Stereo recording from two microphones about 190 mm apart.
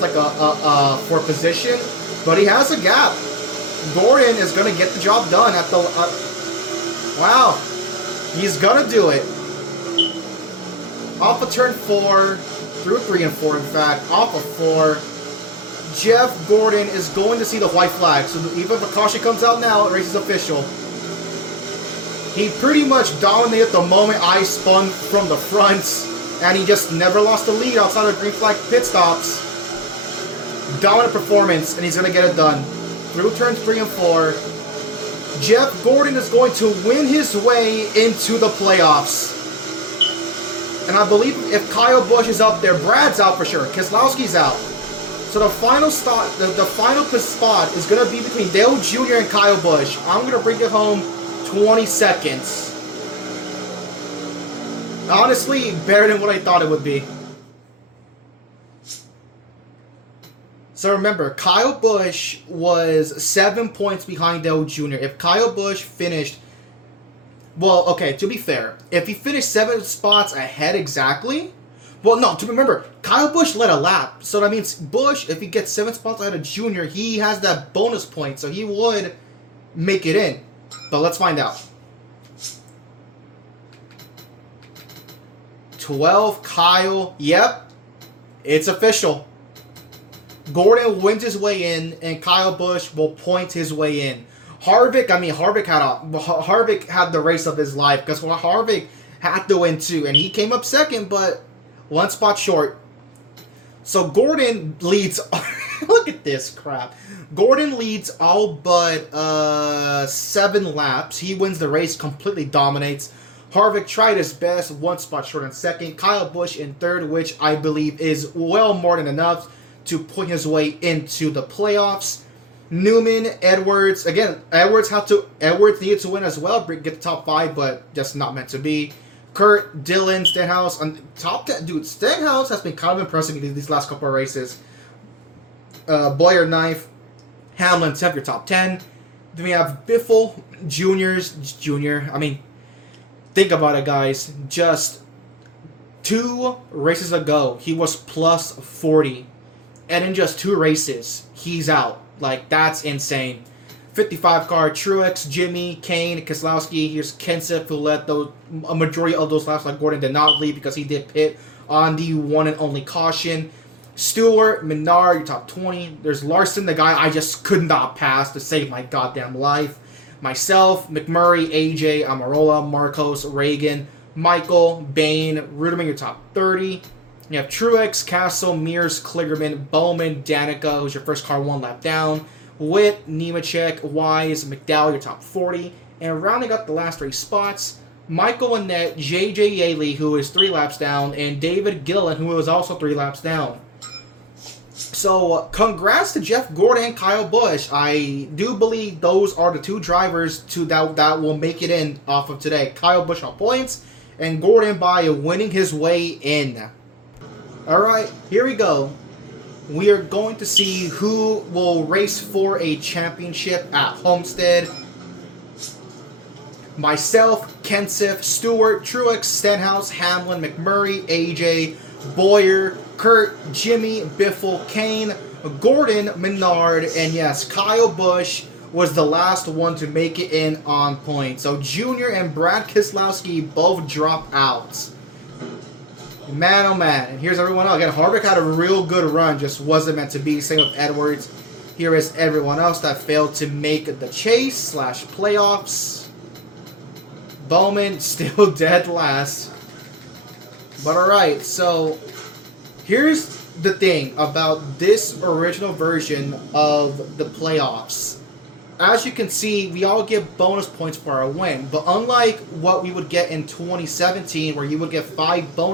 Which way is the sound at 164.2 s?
50° left (ahead or behind).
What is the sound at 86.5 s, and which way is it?
Speech, 50° left (ahead or behind).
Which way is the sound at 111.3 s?
50° left (ahead or behind).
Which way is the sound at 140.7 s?
50° left (ahead or behind).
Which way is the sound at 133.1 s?
55° left (ahead or behind).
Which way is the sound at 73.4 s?
35° left (ahead or behind).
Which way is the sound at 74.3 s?
50° left (ahead or behind).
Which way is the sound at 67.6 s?
50° left (ahead or behind).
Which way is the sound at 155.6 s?
50° left (ahead or behind).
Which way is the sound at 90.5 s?
55° left (ahead or behind).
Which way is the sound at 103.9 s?
50° left (ahead or behind).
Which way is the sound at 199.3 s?
55° left (ahead or behind).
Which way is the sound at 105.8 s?
40° left (ahead or behind).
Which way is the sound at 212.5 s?
50° left (ahead or behind).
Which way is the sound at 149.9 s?
50° left (ahead or behind).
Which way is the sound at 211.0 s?
55° left (ahead or behind).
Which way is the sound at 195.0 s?
50° left (ahead or behind).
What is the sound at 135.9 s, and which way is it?
Speech, 55° left (ahead or behind).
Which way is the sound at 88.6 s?
55° left (ahead or behind).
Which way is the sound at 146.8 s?
50° left (ahead or behind).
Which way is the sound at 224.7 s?
50° left (ahead or behind).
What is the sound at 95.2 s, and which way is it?
Speech, 50° left (ahead or behind).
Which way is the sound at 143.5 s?
50° left (ahead or behind).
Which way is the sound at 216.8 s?
50° left (ahead or behind).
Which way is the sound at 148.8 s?
40° left (ahead or behind).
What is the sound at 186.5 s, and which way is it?
Speech, 50° left (ahead or behind).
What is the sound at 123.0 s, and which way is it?
Speech, 55° left (ahead or behind).